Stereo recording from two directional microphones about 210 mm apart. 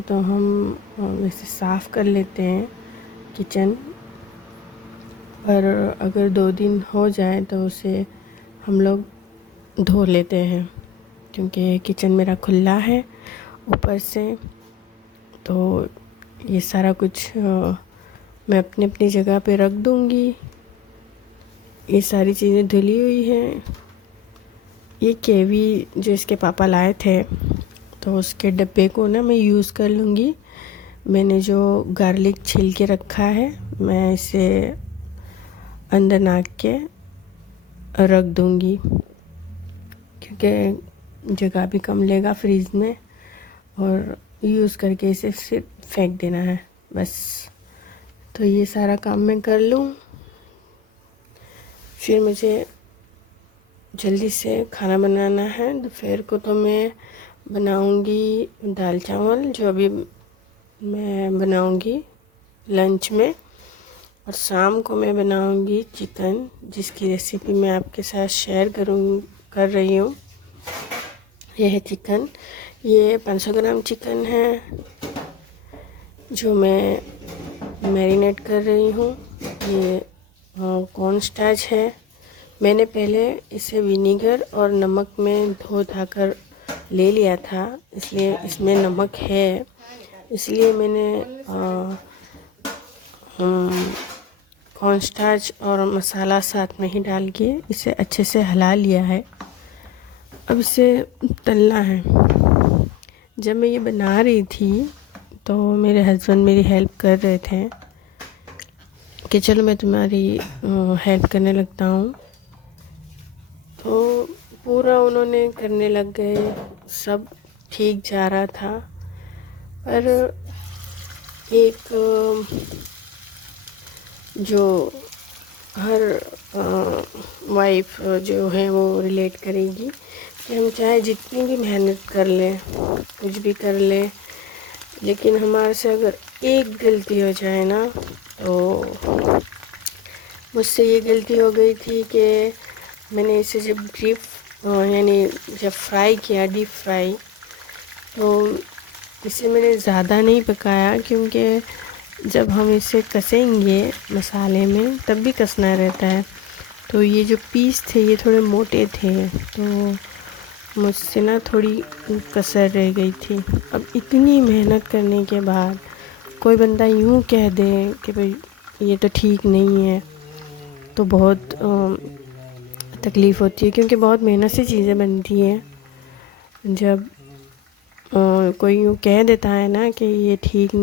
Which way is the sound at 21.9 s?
45° left (ahead or behind).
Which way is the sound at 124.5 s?
40° left (ahead or behind).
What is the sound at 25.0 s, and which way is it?
Speech, 45° left (ahead or behind).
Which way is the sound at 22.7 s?
45° left (ahead or behind).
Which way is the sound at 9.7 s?
45° left (ahead or behind).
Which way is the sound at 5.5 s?
45° left (ahead or behind).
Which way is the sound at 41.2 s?
40° left (ahead or behind).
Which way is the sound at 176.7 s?
45° left (ahead or behind).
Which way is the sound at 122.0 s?
40° left (ahead or behind).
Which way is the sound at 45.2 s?
45° left (ahead or behind).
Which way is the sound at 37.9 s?
45° left (ahead or behind).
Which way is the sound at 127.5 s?
50° left (ahead or behind).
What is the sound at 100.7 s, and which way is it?
Speech, 45° left (ahead or behind).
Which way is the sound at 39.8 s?
45° left (ahead or behind).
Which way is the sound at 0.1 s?
40° left (ahead or behind).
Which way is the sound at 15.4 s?
40° left (ahead or behind).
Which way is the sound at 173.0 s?
50° left (ahead or behind).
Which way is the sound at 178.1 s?
40° left (ahead or behind).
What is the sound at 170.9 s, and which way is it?
Speech, 45° left (ahead or behind).